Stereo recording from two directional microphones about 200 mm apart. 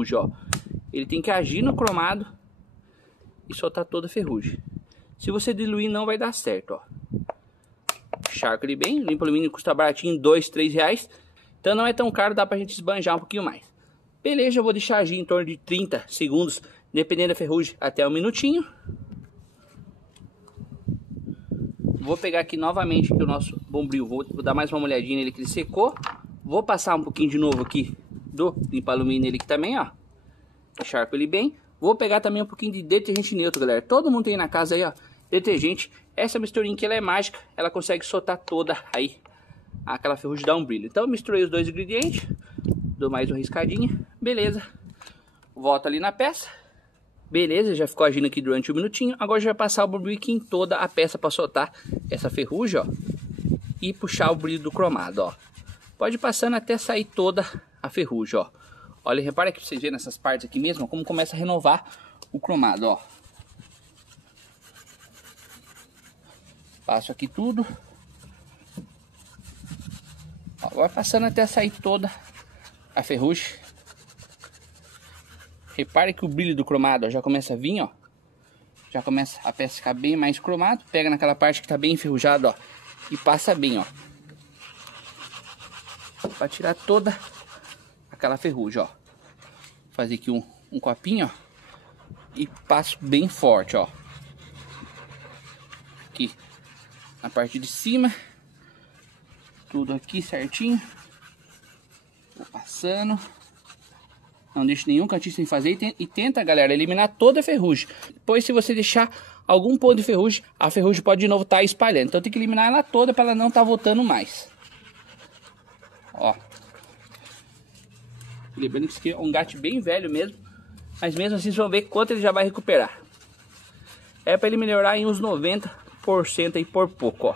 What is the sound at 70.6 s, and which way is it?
Speech, 50° right (ahead or behind).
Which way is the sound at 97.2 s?
55° right (ahead or behind).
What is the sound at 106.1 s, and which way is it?
Speech, 45° right (ahead or behind).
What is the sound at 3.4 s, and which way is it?
Speech, 10° left (ahead or behind).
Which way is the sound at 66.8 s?
40° right (ahead or behind).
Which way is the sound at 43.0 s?
5° left (ahead or behind).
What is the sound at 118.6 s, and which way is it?
Speech, 35° right (ahead or behind).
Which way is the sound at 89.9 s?
60° right (ahead or behind).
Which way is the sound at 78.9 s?
45° right (ahead or behind).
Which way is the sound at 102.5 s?
50° right (ahead or behind).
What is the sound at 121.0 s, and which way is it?
Speech, 5° right (ahead or behind).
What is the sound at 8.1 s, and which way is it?
Speech, 5° left (ahead or behind).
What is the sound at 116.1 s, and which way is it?
Speech, 45° right (ahead or behind).